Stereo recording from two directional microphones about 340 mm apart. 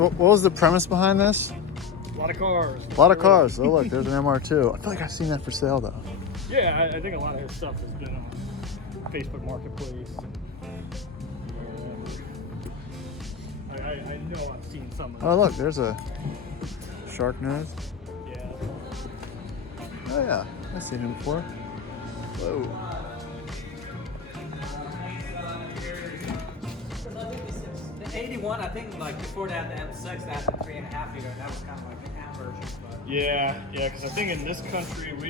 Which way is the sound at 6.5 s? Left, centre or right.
Right.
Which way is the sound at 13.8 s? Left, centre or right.
Right.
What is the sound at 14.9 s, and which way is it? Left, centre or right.
Speech, centre.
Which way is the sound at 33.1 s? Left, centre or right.
Right.